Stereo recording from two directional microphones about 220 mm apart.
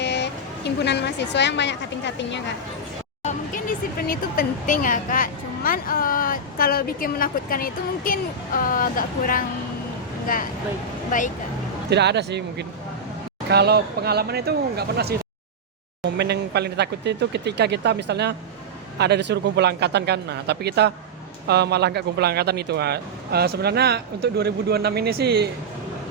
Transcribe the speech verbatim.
himpunan mahasiswa yang banyak kating-katingnya Kak. Mungkin disiplin itu penting ya Kak, cuman uh, kalau bikin menakutkan itu mungkin uh, agak kurang nggak baik. baik Kak. Tidak ada sih mungkin. Kalau pengalaman itu nggak pernah sih. Momen yang paling ditakuti itu ketika kita misalnya ada disuruh kumpul angkatan kan, nah tapi kita uh, malah nggak kumpul angkatan itu. Uh, sebenarnya untuk dua ribu dua puluh enam ini sih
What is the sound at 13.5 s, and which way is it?
Speech, 50° right (ahead or behind).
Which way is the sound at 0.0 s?
50° left (ahead or behind).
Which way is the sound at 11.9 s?
50° right (ahead or behind).